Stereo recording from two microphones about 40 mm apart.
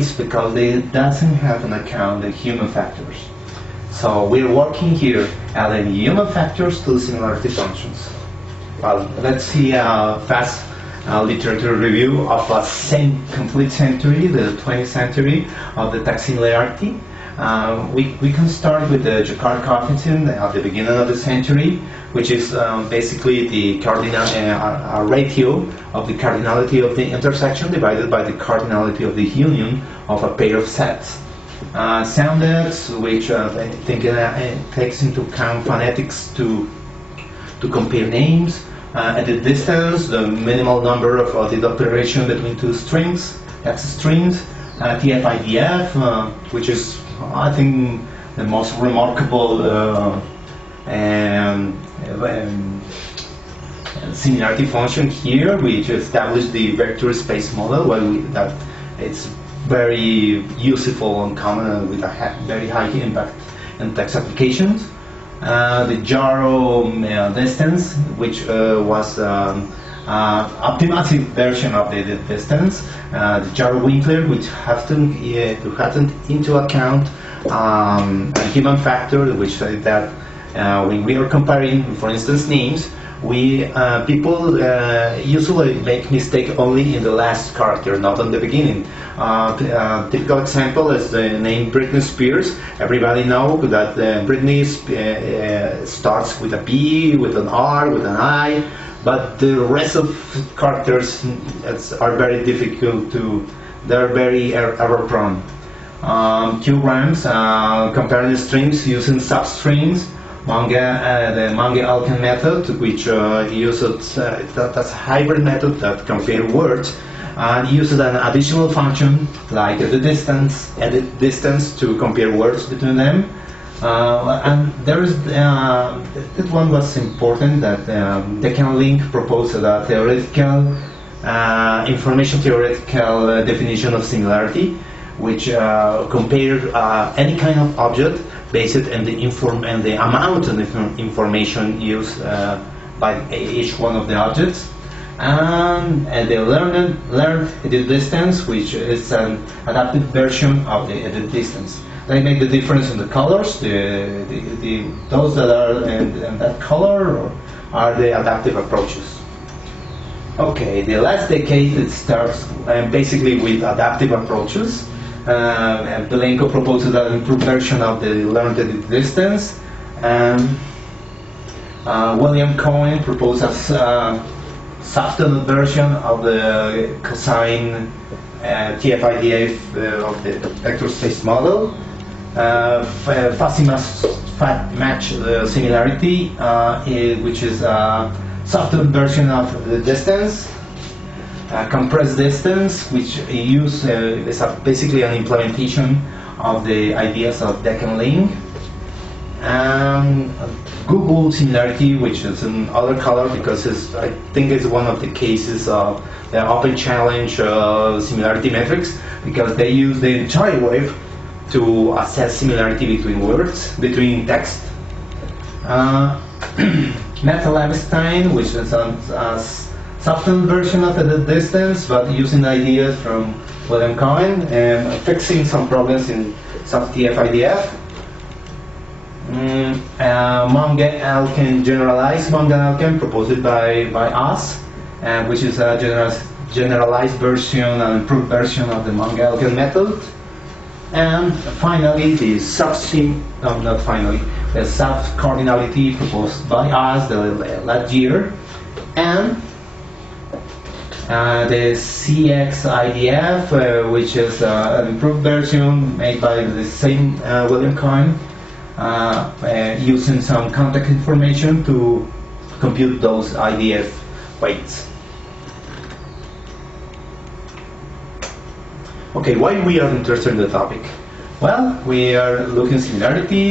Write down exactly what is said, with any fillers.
because it doesn't have an account the human factors. So we're working here adding human factors to the similarity functions. Well, let's see a fast uh, literature review of a same complete century, the twentieth century, of the tax similarity. Uh, we, we can start with the Jaccard coefficient at the beginning of the century, which is um, basically the cardinal uh, uh, ratio of the cardinality of the intersection divided by the cardinality of the union of a pair of sets. Uh, Soundex, which uh, I think uh, takes into account phonetics to to compare names, uh, and the distance, the minimal number of uh, the operation between two strings, that's strings, uh, T F I D F, uh, which is I think the most remarkable uh, um, um, similarity function here, which established the vector space model, where we, that it's very useful and common with a ha very high impact in text applications. Uh, the Jaro uh, distance, which uh, was um, uh, optimized version of the, the distance, uh, the Jaro-Winkler, which have to uh, have into account um, a human factor, which uh, that uh, when we are comparing, for instance, names, we uh, people uh, usually make mistake only in the last character, not on the beginning. Uh, uh, typical example is the name Britney Spears. Everybody knows that uh, Britney uh, starts with a B, with an R, with an I, but the rest of characters are very difficult to. They're very error prone. Um, Q-rams, uh, comparing strings using substrings. Manga, uh, the Manga-Alken method, which uh, uses uh, that, that's a hybrid method that compares words, and uses an additional function like the distance, edit distance to compare words between them. Uh, and there is uh, this one was important that um, Deccan Link proposed a theoretical uh, information theoretical uh, definition of similarity, which uh, compares uh, any kind of object based on the inform and the amount of information used uh, by each one of the objects, and, and the learned learned edit distance, which is an adapted version of the edit distance. They make the difference in the colors. The, the, the those that are in, in that color are the adaptive approaches. Okay, the last decade it starts uh, basically with adaptive approaches. Uh, and Belenko proposes an improved version of the learned edit distance, and uh, William Cohen proposes a uh, substantive version of the cosine uh, T F I D F uh, of the vector space model. Uh, Fuzzy match uh, similarity, uh, which is a substantive version of the distance. Uh, compressed distance, which use uh, is a, basically an implementation of the ideas of Deccan Link. And Google similarity, which is in other color because it's, I think it's one of the cases of the open challenge uh, similarity metrics, because they use the entire wave to assess similarity between words, between text. Uh, Meta-Lavestein, which is a, a substantive version of the distance, but using ideas from William Cohen and fixing some problems in some T F I D F. Mm, uh, Manga-Alken generalized Manga-Alken proposed by, by us, uh, which is a general, generalized version, an improved version of the Manga-Alken method. And finally, the subsim, no, not finally, the sub-cardinality proposed by us the last year, and Uh, the C X I D F, uh, which is uh, an improved version made by the same uh, William Cohen, uh, uh, using some contact information to compute those I D F weights. Okay, why we are interested in the topic? Well, we are looking at similarity.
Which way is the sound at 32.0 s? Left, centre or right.
Right.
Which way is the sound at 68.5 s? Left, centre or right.
Centre.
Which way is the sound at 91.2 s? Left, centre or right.
Right.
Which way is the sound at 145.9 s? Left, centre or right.
Right.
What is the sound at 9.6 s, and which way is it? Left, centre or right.
Speech, right.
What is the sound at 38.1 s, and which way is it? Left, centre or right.
Speech, right.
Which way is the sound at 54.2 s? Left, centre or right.
Right.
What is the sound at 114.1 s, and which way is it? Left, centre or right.
Speech, right.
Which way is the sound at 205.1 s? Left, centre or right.
Right.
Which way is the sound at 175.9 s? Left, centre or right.
Centre.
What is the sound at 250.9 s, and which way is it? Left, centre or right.
Speech, right.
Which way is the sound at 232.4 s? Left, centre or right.
Right.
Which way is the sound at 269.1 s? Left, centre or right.
Centre.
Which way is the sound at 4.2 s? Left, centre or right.
Right.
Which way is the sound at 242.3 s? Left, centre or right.
Centre.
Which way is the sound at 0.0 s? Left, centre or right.
Right.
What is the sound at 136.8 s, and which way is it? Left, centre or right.
A man's voice, right.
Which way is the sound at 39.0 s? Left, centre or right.
Right.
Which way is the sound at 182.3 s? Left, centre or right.
Right.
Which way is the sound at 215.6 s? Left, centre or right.
Right.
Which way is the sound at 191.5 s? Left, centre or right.
Right.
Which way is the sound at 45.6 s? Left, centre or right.
Right.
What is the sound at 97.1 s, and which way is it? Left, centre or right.
Speech, centre.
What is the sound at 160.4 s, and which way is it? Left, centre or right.
Speech, right.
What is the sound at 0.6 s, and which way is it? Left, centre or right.
Speech, right.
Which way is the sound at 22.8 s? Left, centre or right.
Centre.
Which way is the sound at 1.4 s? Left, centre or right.
Right.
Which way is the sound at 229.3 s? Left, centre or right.
Right.